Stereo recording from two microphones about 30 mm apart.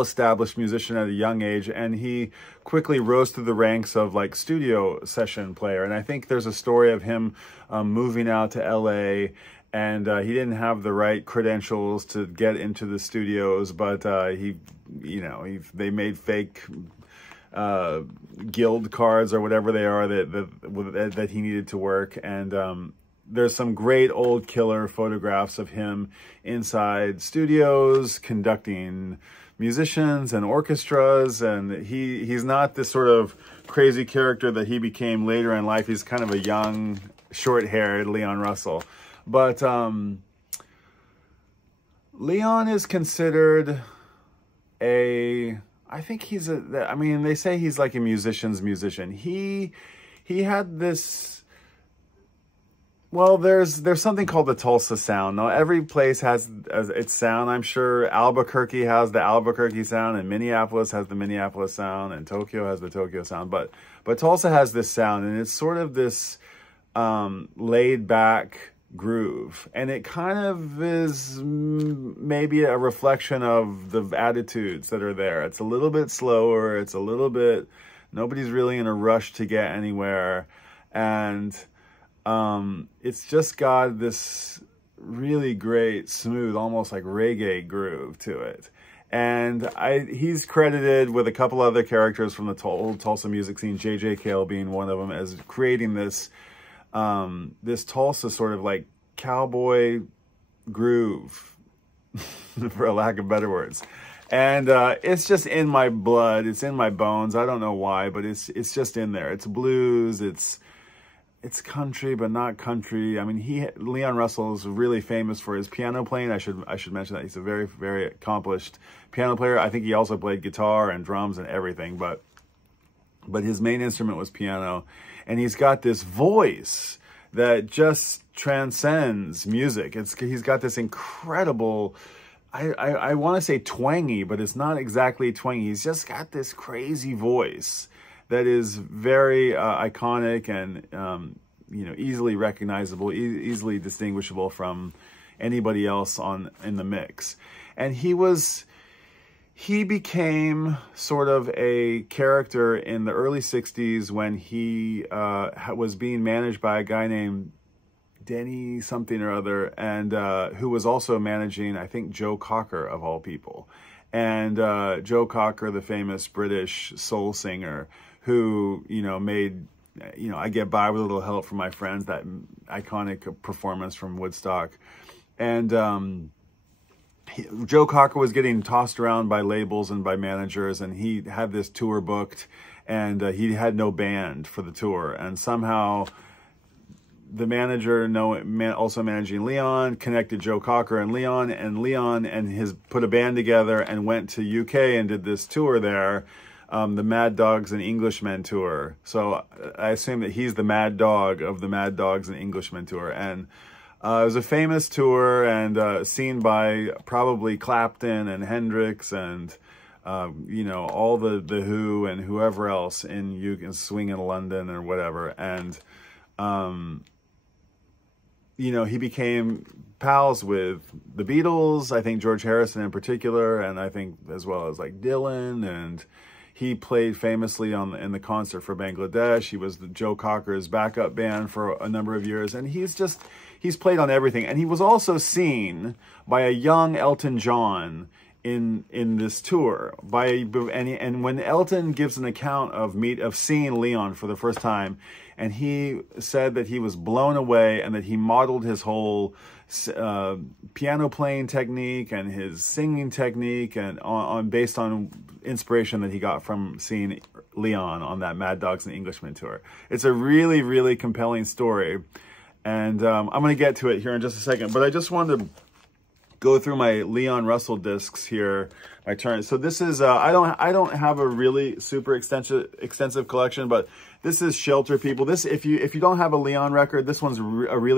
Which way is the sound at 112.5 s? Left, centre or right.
Right.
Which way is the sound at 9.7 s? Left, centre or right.
Right.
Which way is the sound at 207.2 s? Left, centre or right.
Right.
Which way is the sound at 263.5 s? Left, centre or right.
Right.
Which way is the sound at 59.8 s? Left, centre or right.
Right.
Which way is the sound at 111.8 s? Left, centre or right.
Right.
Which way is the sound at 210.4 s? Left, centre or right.
Right.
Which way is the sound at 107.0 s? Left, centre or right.
Centre.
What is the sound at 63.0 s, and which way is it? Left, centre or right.
Speech, right.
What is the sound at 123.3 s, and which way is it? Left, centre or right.
A man's voice, right.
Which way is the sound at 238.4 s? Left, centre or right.
Right.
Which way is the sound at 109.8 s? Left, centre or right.
Right.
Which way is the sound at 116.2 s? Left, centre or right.
Centre.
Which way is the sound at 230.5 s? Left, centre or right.
Right.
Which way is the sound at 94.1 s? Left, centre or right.
Right.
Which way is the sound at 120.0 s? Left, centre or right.
Right.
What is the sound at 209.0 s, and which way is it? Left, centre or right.
Speech, right.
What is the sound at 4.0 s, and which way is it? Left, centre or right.
Speech, right.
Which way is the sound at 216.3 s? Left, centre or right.
Right.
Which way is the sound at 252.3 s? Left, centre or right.
Right.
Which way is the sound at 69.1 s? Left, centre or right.
Right.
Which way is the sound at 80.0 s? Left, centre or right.
Right.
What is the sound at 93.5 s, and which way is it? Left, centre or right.
Speech, right.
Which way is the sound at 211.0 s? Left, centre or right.
Right.